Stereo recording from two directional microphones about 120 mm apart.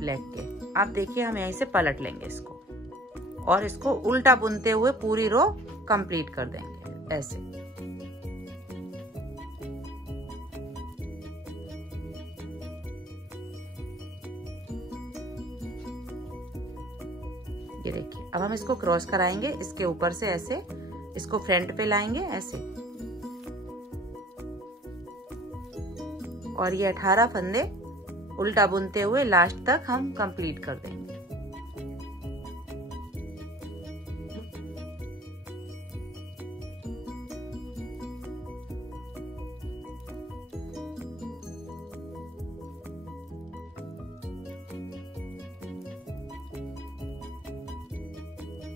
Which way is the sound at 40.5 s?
Centre (ahead or behind).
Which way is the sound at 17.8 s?
30° right (ahead or behind).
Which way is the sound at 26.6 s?
30° right (ahead or behind).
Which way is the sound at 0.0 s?
30° right (ahead or behind).